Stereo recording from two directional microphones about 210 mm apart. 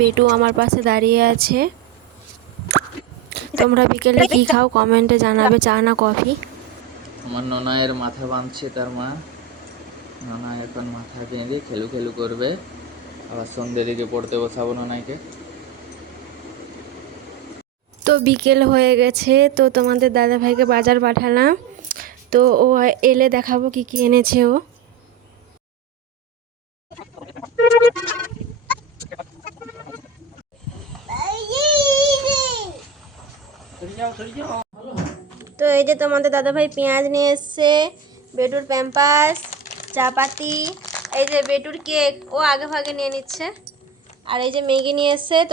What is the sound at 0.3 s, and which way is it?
Speech, 55° right (ahead or behind).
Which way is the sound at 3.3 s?
55° right (ahead or behind).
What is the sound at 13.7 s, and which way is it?
Speech, 35° right (ahead or behind).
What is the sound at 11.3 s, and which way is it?
Speech, 20° right (ahead or behind).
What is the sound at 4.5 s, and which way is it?
A woman's voice, 55° right (ahead or behind).